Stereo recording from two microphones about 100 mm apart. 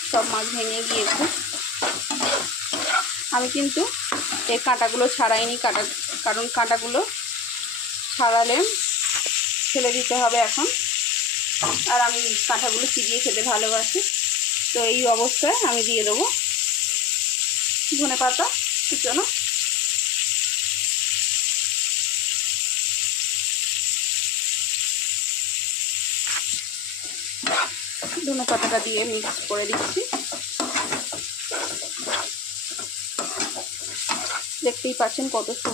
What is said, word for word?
সব মাছ ভেঙে গিয়েছে। আমি কিন্তু এই কাঁটাগুলো ছাড়াইনি, কাঁটা কারণ কাঁটাগুলো ছাড়ালে ফেলে দিতে হবে এখন, আর আমি কাঁটাগুলো চিবিয়ে খেতে ভালোবাসি। তো এই অবস্থায় আমি দিয়ে দেবো ধনে পাতা কুচানো। ধনে পাতাটা দিয়ে মিক্স করে দিচ্ছি। দেখতেই পাচ্ছেন কত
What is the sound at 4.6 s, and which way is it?
Speech, 40° left (ahead or behind).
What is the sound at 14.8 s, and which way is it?
Speech, 25° left (ahead or behind).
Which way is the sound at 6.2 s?
45° left (ahead or behind).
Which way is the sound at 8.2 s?
50° left (ahead or behind).